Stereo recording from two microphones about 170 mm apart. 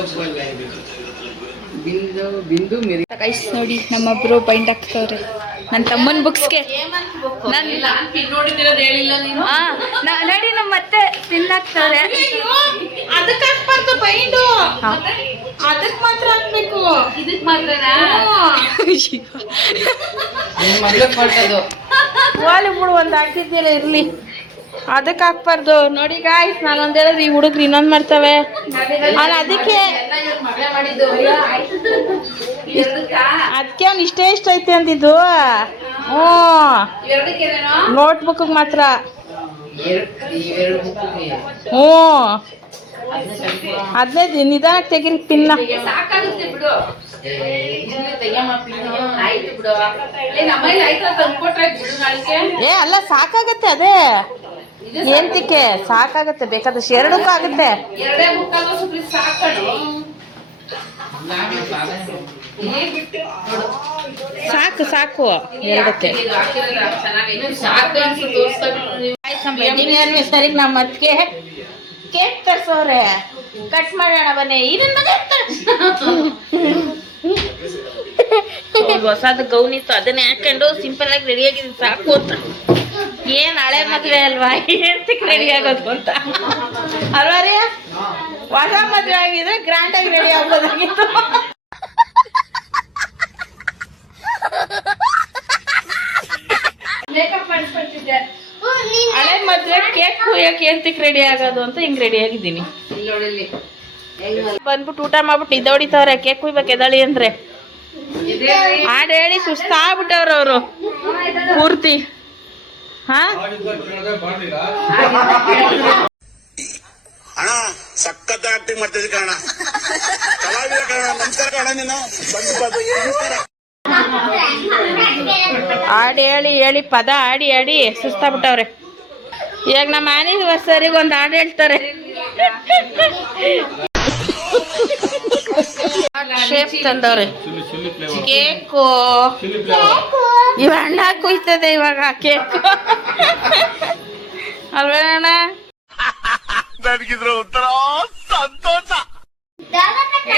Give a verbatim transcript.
ಬಿಂದು ನೋಡಿ ನಮ್ಮೊಬ್ರು ಪೈಂಟ್ ಹಾಕ್ತವ್ರೆ ನನ್ನ ತಮ್ಮನ ಬುಕ್ಸ್ಗೆ. ನೋಡಿ ನಮ್ಮ ಮತ್ತೆ ಪಿನ್ ಹಾಕ್ತವ್ರೆ. ಅದಕ್ಕೆ ಮಾತ್ರ ಹಾಕ್ಬೇಕು, ಇದಕ್ಕೆ ಮಾತ್ರ ಬಿಡು ಒಂದು ಹಾಕಿದ್ದೀರ ಇರ್ಲಿ, ಅದಕ್ಕೆ ಹಾಕ್ಬಾರ್ದು. ನೋಡಿ ಗಾಯ್ಸ್, ನಾನು ಒಂದ್ ಹೇಳಿದ್ರೆ ಈ ಹುಡುಗ್ರು ಇನ್ನೊಂದ್ ಮಾಡ್ತವೆ. ಅದಕ್ಕೆ ಅದಕ್ಕೆ ಅವ್ನು ಇಷ್ಟೇ ಇಷ್ಟ ಐತೆ ಅಂತಿದ್ದು. ಹ್ಞೂ ನೋಟ್ಬುಕ್ ಮಾತ್ರ. ಹ್ಞೂ ಅದನ್ನೇ ನಿಧಾನಕ್ಕೆ ತೆಗಿರಿ ಪಿನ್ನ. ಏ ಅಲ್ಲ ಸಾಕಾಗತ್ತೆ, ಅದೇ ಏಂತಿಕೆ ಸಾಕಾಗತ್ತೆ, ಬೇಕಾದಷ್ಟು ಎರಡಕ್ಕೂ ಆಗುತ್ತೆ. ಸಾಕು ಸಾಕು ಎರಡಕ್ಕೆ. ನಮ್ಮ ಇಂಜಿನಿಯರ್ ನಮ್ಮ ಅದಕ್ಕೆ ಕೇಕ್ ತರ್ಸೋರೆ, ಕಟ್ ಮಾಡೋಣ ಬನ್ನಿ. ಇದನ್ನ ಹೊಸದು ಗೌನ್ ಇತ್ತು, ಅದನ್ನ ಹಾಕೊಂಡು ಸಿಂಪಲ್ ಆಗಿ ರೆಡಿ ಆಗಿದ್ದು ಸಾಕು ಅಂತ. ಏನ್ ಹಳೆ ಮದ್ವೆ ಅಲ್ವಾ, ಏಂತಕ್ಕೆ ರೆಡಿ ಆಗೋದು ಅಂತ ಅಲ್ವಾ ರೀ? ಹೊಸ ಮದ್ವೆ ಆಗಿದ್ರೆ ಗ್ರ್ಯಾಂಡ್ ಆಗಿ ರೆಡಿ ಆಗೋದಾಗಿತ್ತು. ಮೇಕಪ್ ಮಾಡಿಸ್ಕೊಳ್ತಿದ್ದೆ. ಹಳೆ ಮದ್ವೆ ಕೇಕ್ ಕುಯ್ಯಕ್ಕೆ ಎಂತಕ್ಕೆ ರೆಡಿ ಆಗೋದು ಅಂತ ಹಿಂಗ್ ರೆಡಿ ಆಗಿದ್ದೀನಿ. ಬಂದ್ಬಿಟ್ಟು ಊಟ ಮಾಡ್ಬಿಟ್ಟು ನಿದ್ದೆ ಹೊಡಿತವ್ರೆ. ಕೇಕ್ ಕುಯ್ಬೇಕು ಎದಳಿ ಅಂದ್ರೆ ಹಾಡು ಹೇಳಿ ಸುಸ್ತಾಗ್ಬಿಟ್ಟವ್ರ ಅವರು ಪೂರ್ತಿ. ಹಾ ಅಣ್ಣ ಸಖತ್ ಆಕ್ಟಿಂಗ್ ಮಾಡ್ತಿದ್ದೆ ಕಣ, ಕಲಾವಿದ ಕಣ. ನಮಸ್ಕಾರ ಕಣ, ನೀನು ಹಾಡು ಹೇಳಿ ಹೇಳಿ ಪದ ಆಡಿ ಆಡಿ ಸುಸ್ತಾಗ್ಬಿಟ್ಟವ್ರೆ. ಈಗ ನಮ್ಮ ಆನಿವರ್ಸರಿಗೆ ಒಂದು ಹಾಡು ಹೇಳ್ತಾರೆ. Shape ತಂದವ್ರೆ cake. ಇವ ಅಣ್ಣ ಕುಯ್ತದೆ ಇವಾಗ ಕೇಕ್ ಅಲ್ವೇನಣ್ಣ? ನನಗಿದ್ರ ಒಂಥರ ಸಂತೋಷ.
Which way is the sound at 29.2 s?
10° left (ahead or behind).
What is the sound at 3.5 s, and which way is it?
A woman's voice, 35° left (ahead or behind).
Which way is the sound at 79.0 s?
5° right (ahead or behind).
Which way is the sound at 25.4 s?
25° left (ahead or behind).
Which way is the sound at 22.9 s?
20° right (ahead or behind).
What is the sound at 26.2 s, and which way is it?
A woman's voice, 10° left (ahead or behind).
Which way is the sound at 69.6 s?
20° right (ahead or behind).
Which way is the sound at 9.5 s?
5° left (ahead or behind).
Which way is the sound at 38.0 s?
15° left (ahead or behind).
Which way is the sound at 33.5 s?
30° left (ahead or behind).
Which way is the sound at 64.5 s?
45° left (ahead or behind).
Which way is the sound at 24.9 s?
15° left (ahead or behind).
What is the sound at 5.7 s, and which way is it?
A woman's voice, 25° left (ahead or behind).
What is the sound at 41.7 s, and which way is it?
A woman's voice, 25° left (ahead or behind).